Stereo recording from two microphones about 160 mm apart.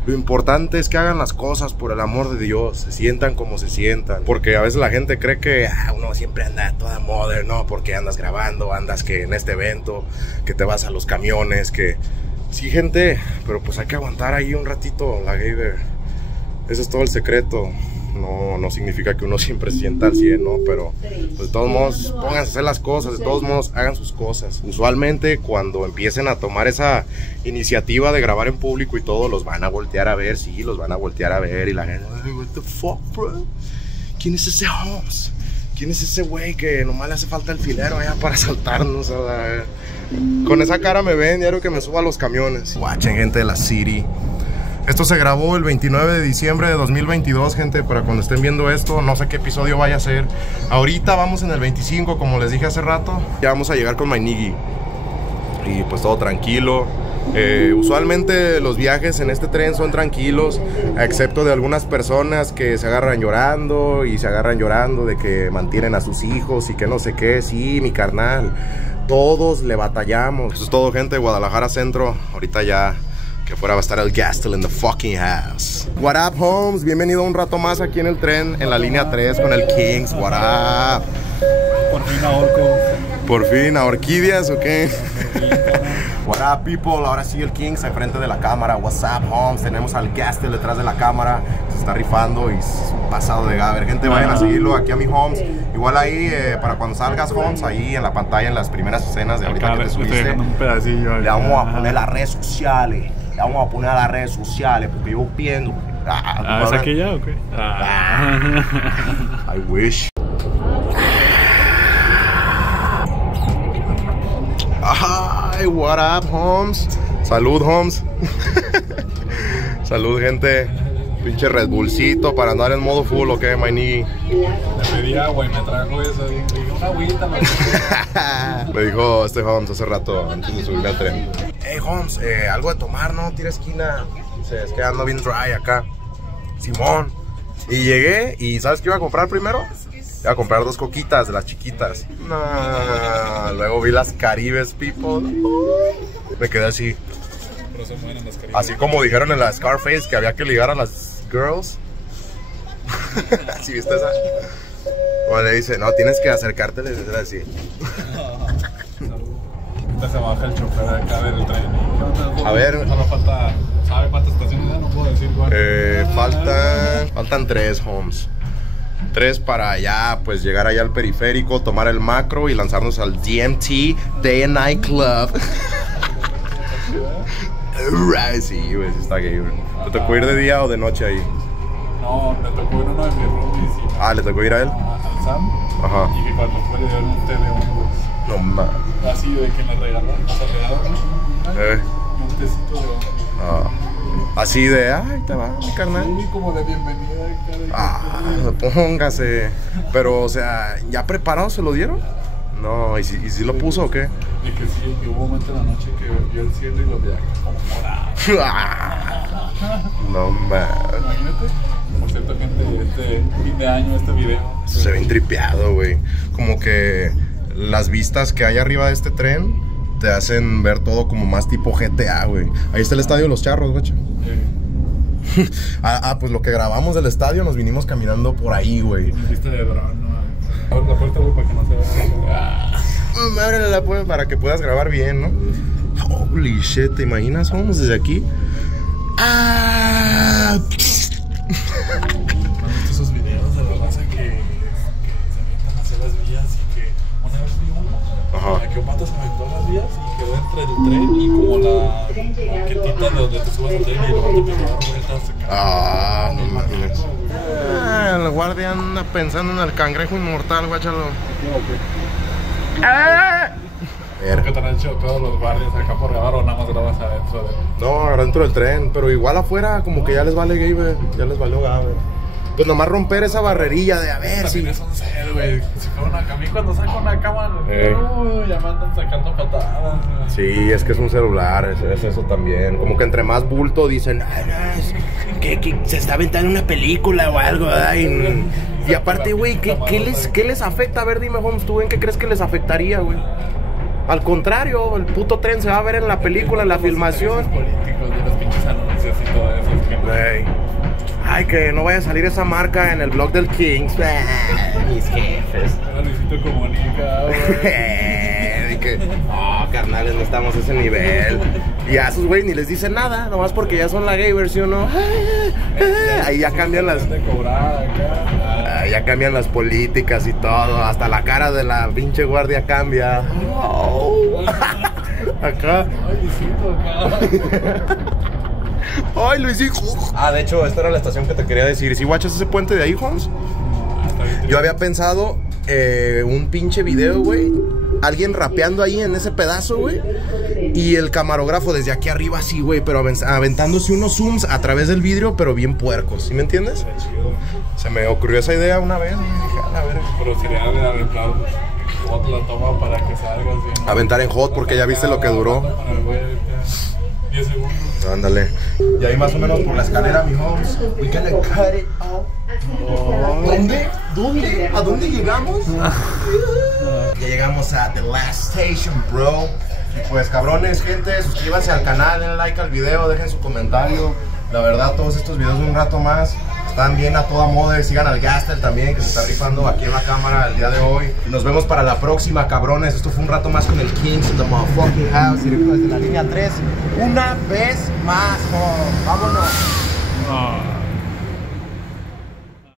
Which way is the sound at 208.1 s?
10° right (ahead or behind).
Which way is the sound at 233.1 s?
5° right (ahead or behind).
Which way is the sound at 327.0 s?
35° right (ahead or behind).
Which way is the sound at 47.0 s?
5° left (ahead or behind).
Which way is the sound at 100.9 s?
25° left (ahead or behind).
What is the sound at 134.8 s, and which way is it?
Speech, 25° right (ahead or behind).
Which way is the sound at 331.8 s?
10° right (ahead or behind).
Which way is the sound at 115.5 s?
10° right (ahead or behind).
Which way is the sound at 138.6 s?
20° right (ahead or behind).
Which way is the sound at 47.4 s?
20° left (ahead or behind).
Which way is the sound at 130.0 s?
35° right (ahead or behind).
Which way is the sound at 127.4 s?
20° right (ahead or behind).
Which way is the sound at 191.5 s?
10° right (ahead or behind).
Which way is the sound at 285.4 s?
45° right (ahead or behind).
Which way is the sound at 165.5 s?
10° right (ahead or behind).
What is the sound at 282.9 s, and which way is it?
Speech, 30° right (ahead or behind).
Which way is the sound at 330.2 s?
25° right (ahead or behind).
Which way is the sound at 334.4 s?
20° right (ahead or behind).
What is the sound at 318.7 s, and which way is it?
Speech, 20° right (ahead or behind).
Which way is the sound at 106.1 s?
5° left (ahead or behind).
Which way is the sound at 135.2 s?
10° right (ahead or behind).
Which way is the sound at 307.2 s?
15° right (ahead or behind).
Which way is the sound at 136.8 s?
10° right (ahead or behind).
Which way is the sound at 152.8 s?
15° right (ahead or behind).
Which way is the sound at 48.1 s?
10° right (ahead or behind).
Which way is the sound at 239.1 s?
35° right (ahead or behind).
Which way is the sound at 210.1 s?
15° right (ahead or behind).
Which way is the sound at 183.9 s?
15° right (ahead or behind).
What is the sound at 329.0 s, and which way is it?
Speech, 5° right (ahead or behind).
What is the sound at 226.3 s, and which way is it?
Speech, 25° left (ahead or behind).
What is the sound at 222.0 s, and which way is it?
Speech, 25° left (ahead or behind).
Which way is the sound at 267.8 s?
25° right (ahead or behind).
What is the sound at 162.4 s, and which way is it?
Speech, 30° right (ahead or behind).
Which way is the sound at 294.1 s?
30° right (ahead or behind).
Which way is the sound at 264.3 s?
30° right (ahead or behind).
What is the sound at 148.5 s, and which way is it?
Speech, 10° right (ahead or behind).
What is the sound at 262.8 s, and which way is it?
Speech, 10° right (ahead or behind).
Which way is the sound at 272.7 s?
25° right (ahead or behind).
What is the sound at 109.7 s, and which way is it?
Speech, 55° left (ahead or behind).